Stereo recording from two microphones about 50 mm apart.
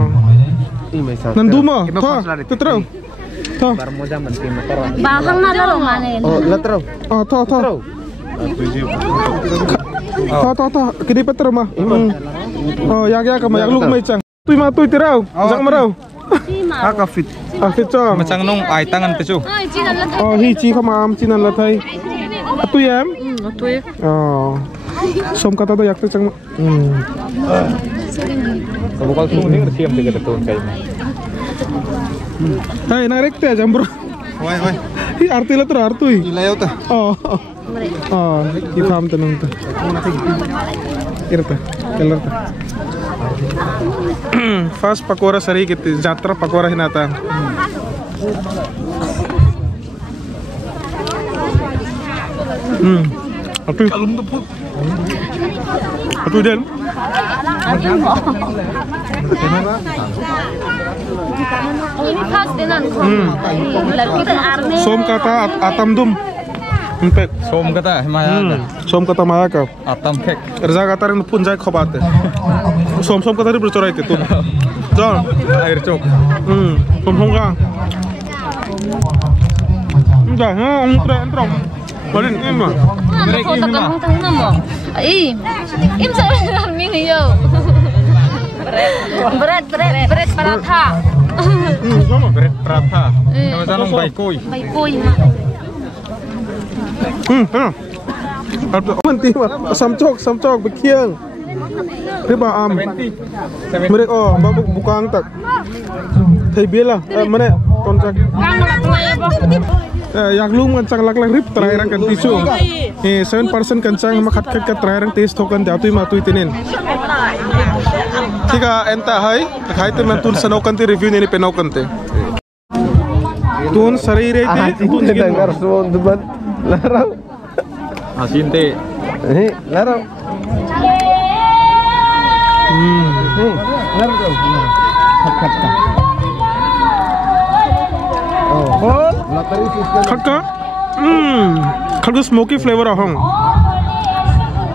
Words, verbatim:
Nandu mo, ta, tatraw. Ta. Bahang na laro mana yan. Oh, latraw. Oh, ta, ta. Ta, ta, ta. Kini patraw ma. Oh, yak yak ma, yak luk mai chang. Tuy ma tuy tiraw. Jang maraw. Aka fit. Ah fit chang. Macang nong ai tangan te chu. Oh, hi chi khamam chinan la thai. Tuy em? Tuy. Oh. Som kata to yak te chang. Hmm. Bukan semua ni siam juga betul kayak ni. Hai, narik teh jambro. Woi, woi. Hi arti la ter artui. Ilayo ta. Oh. Oh, di farm tenung ta. Irta, kelar ta. Fast pakora sari gitu, jatra pakora hinata. Hmm. Artui. Kalum tu pun. Artui dan. Som kata atam dum. Impek. Som kata maya. Som kata maya kau. Atam kek. Erza kata rin pun jai khobat. Som som kata rin bercorai itu. John. Air cok. Hmm. Som som kang. Dah, ha, entra entra. Balin ima. Mereka ima. Ih, im saya ming yo. Berat, berat, berat paratha. Hmm, sama berat paratha. Nama sana baikoi. Baikoi mah. Hmm, ha. Apa nanti mah? Samcok, samcok berkiang. Riba am. Mereka oh, babu bukang tak. Thai bela, mana kontrak. Yang lu ngancang lak-lak rip terakhir kan tisu. Eh, seven percent kencang makat kat terakhir tes token jatuh matu itinin. Jika entah hai, hai tu mentun sanokan ti review ni penokan te. Tun sari re ti tun jigin gar so debat larang. Asin te. Eh, larang. Hmm. Eh, larang. Kat kat. Oh. खटका हम्म खटका smoky flavour आ हूँ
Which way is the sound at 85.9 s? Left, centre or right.
Centre.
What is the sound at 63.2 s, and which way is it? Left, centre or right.
Speech, right.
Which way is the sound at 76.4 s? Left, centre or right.
Centre.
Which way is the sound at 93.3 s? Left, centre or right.
Centre.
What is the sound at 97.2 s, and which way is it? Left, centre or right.
Speech, centre.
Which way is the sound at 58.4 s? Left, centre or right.
Right.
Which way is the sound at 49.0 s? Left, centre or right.
Centre.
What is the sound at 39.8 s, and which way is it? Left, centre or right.
Speech, right.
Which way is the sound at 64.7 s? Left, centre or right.
Centre.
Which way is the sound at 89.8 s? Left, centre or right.
Right.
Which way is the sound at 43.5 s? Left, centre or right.
Right.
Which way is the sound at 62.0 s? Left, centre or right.
Right.